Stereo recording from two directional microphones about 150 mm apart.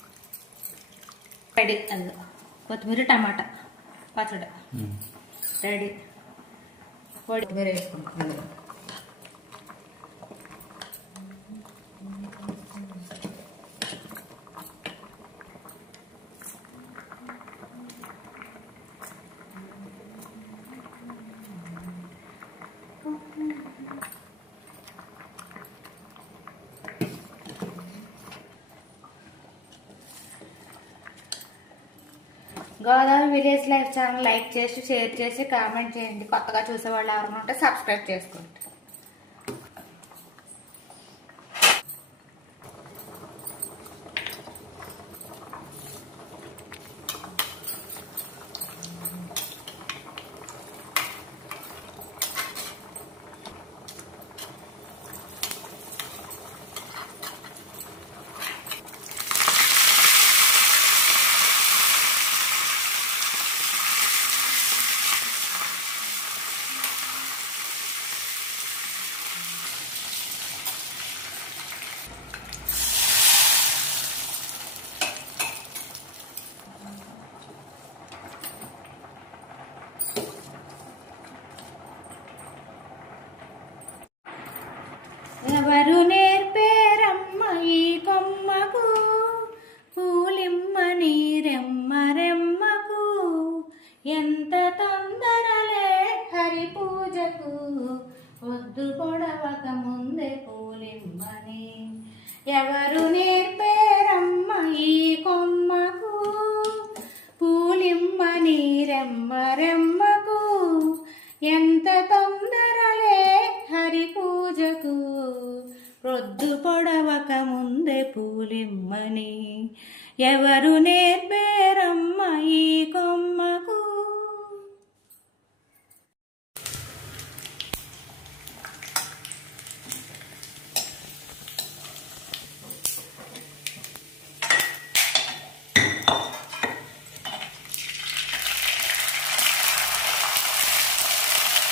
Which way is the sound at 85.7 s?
75° left (ahead or behind).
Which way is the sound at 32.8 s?
25° left (ahead or behind).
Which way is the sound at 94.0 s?
40° left (ahead or behind).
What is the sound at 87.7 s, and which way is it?
Music, 60° left (ahead or behind).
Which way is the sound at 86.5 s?
65° left (ahead or behind).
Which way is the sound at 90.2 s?
75° left (ahead or behind).